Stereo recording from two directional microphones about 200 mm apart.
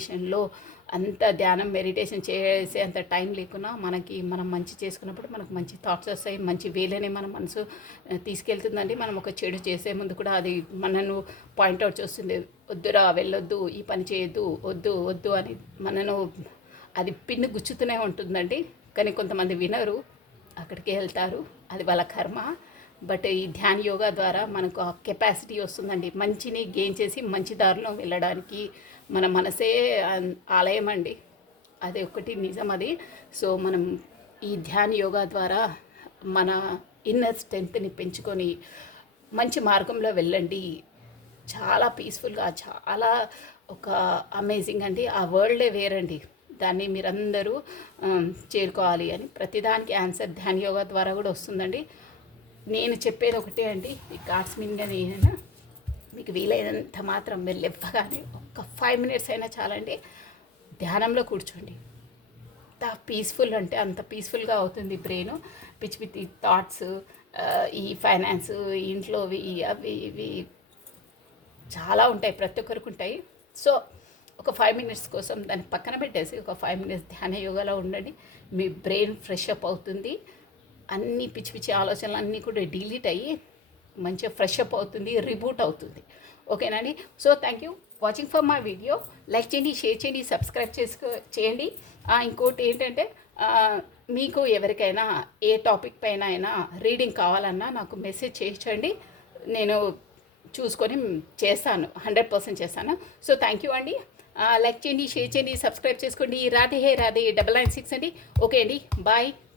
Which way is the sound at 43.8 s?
40° left (ahead or behind).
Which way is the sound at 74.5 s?
40° left (ahead or behind).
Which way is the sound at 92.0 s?
40° left (ahead or behind).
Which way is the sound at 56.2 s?
45° left (ahead or behind).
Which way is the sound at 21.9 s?
45° left (ahead or behind).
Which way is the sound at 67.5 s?
40° left (ahead or behind).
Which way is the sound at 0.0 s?
40° left (ahead or behind).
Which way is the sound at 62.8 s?
40° left (ahead or behind).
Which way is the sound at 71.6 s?
40° left (ahead or behind).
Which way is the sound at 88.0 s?
40° left (ahead or behind).